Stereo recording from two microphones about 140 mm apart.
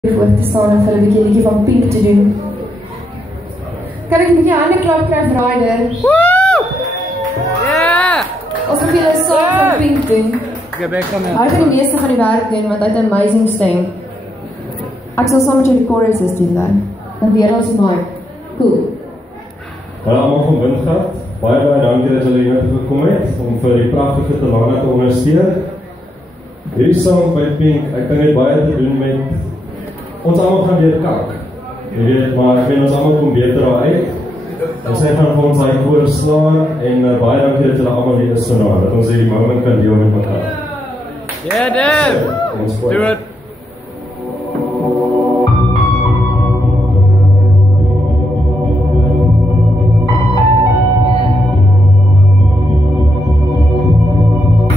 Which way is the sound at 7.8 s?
10° left (ahead or behind).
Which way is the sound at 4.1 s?
10° right (ahead or behind).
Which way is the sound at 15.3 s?
20° left (ahead or behind).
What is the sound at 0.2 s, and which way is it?
A woman's voice, 15° right (ahead or behind).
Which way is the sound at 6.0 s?
10° left (ahead or behind).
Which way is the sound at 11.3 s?
20° left (ahead or behind).